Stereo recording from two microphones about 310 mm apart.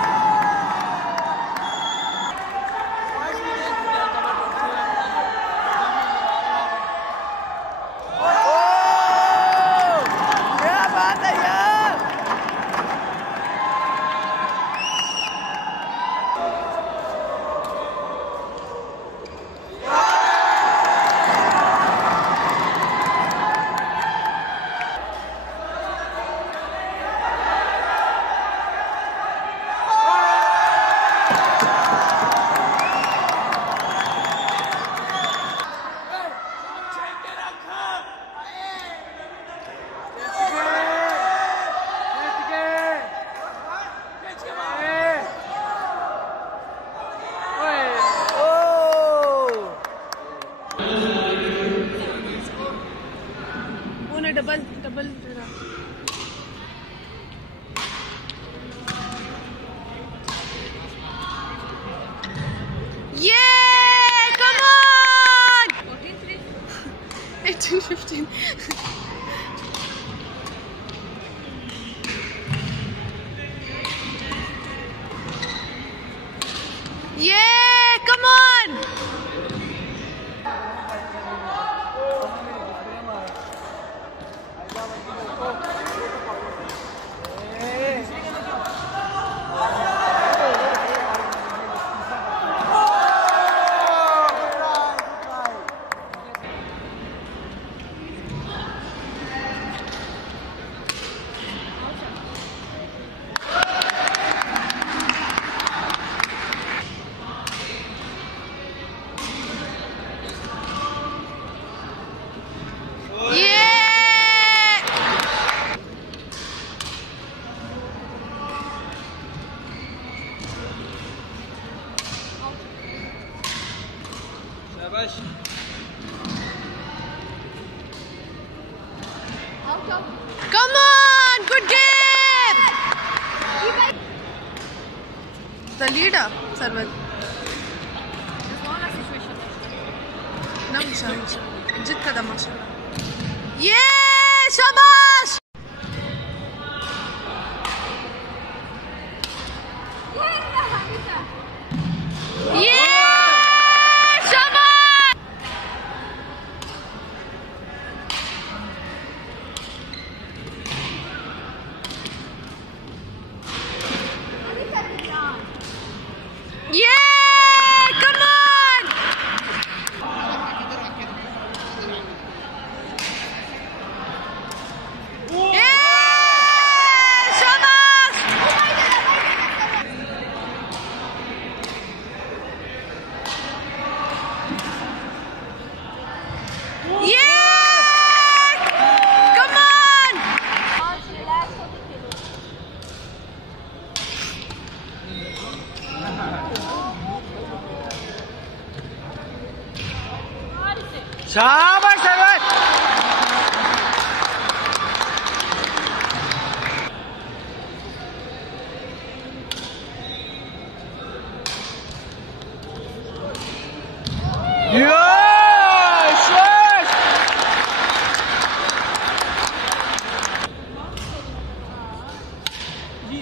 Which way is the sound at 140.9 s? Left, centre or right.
Centre.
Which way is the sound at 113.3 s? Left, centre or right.
Centre.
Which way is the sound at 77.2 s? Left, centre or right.
Centre.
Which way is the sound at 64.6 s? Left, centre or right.
Centre.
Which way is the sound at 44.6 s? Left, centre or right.
Centre.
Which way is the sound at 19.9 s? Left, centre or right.
Centre.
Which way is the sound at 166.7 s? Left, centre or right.
Centre.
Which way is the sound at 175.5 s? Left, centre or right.
Centre.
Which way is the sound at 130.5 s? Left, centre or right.
Centre.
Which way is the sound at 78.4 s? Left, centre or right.
Centre.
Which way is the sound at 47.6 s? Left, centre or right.
Centre.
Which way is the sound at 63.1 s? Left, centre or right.
Centre.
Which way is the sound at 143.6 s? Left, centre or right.
Centre.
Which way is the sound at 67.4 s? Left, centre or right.
Centre.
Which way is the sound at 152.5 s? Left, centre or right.
Centre.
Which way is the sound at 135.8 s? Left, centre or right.
Centre.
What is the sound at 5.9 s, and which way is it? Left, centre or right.
Basketball bounce, centre.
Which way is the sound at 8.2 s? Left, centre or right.
Centre.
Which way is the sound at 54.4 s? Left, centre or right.
Left.